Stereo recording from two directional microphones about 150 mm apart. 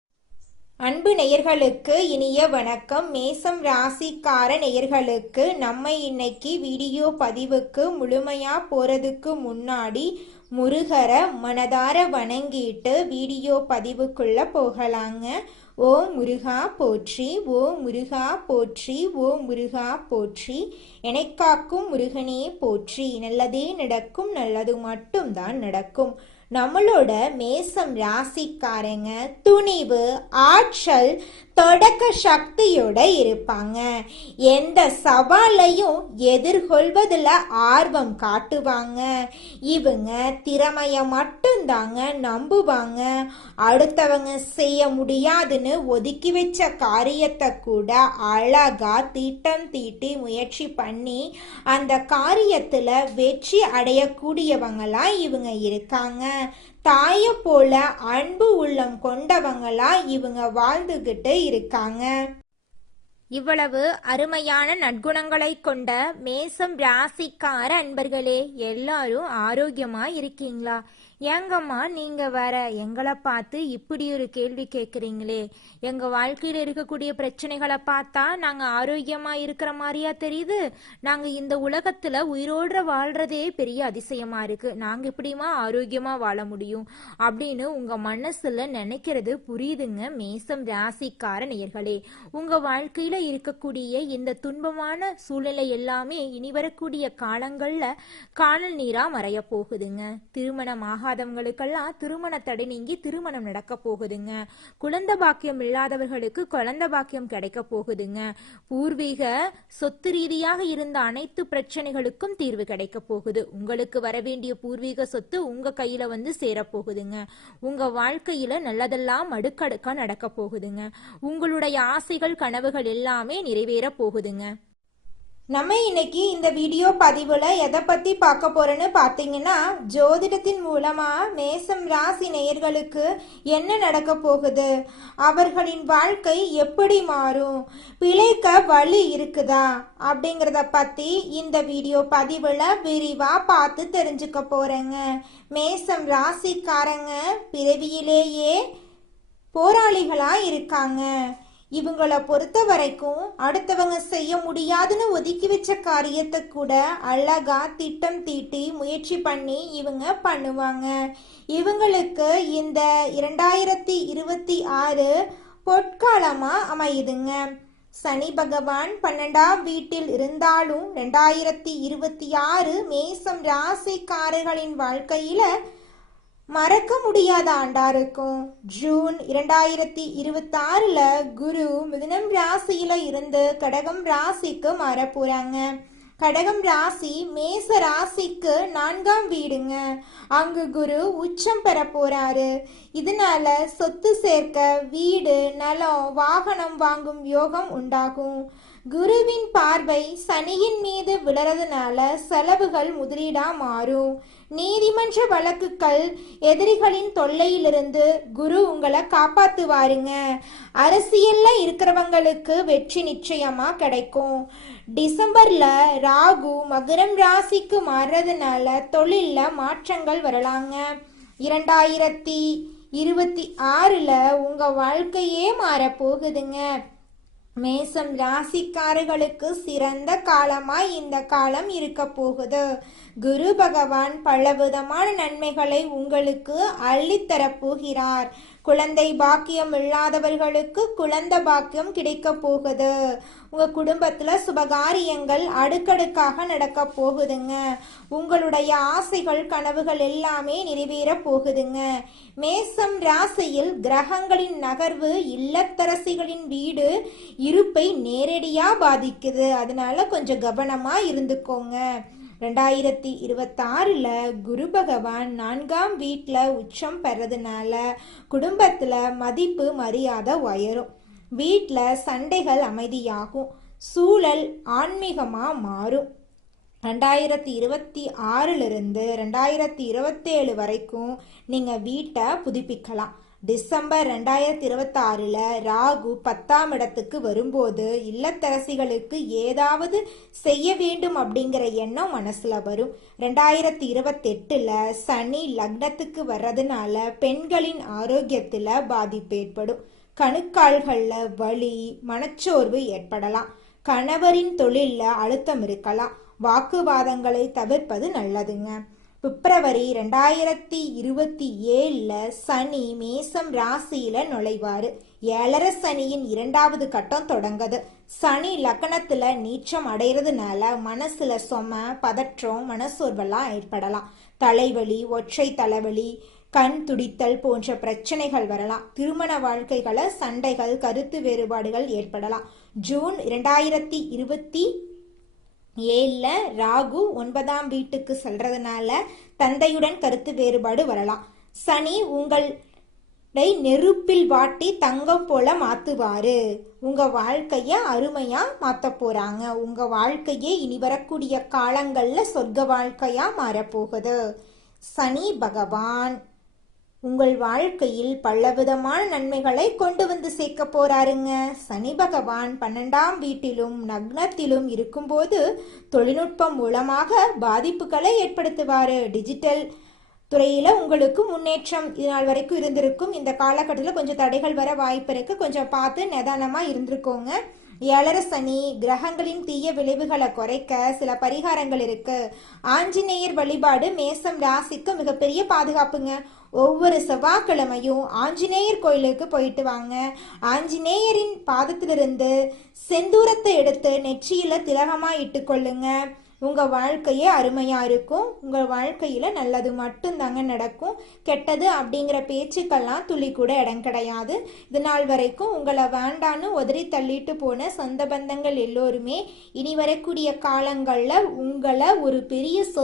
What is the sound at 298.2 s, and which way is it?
A child's voice, 45° left (ahead or behind).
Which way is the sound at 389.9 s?
40° left (ahead or behind).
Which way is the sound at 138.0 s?
35° left (ahead or behind).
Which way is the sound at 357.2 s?
30° left (ahead or behind).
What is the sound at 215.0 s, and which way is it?
A child's voice, 45° left (ahead or behind).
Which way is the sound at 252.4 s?
35° left (ahead or behind).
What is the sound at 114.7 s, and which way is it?
A woman's voice, 30° left (ahead or behind).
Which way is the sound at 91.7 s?
25° left (ahead or behind).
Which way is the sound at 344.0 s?
45° left (ahead or behind).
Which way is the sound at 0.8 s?
40° left (ahead or behind).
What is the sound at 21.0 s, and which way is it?
A woman's voice, 40° left (ahead or behind).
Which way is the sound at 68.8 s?
30° left (ahead or behind).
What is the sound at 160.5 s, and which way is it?
A woman's voice, 35° left (ahead or behind).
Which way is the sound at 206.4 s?
30° left (ahead or behind).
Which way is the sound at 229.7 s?
35° left (ahead or behind).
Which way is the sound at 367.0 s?
35° left (ahead or behind).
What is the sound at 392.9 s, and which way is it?
A woman's voice, 35° left (ahead or behind).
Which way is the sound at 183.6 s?
30° left (ahead or behind).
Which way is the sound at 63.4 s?
25° left (ahead or behind).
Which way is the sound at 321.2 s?
40° left (ahead or behind).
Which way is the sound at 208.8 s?
45° left (ahead or behind).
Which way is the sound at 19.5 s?
45° left (ahead or behind).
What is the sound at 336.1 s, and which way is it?
A woman's voice, 45° left (ahead or behind).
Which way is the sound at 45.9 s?
45° left (ahead or behind).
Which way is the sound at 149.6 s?
30° left (ahead or behind).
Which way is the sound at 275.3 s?
40° left (ahead or behind).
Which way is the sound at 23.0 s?
45° left (ahead or behind).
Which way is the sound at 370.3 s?
40° left (ahead or behind).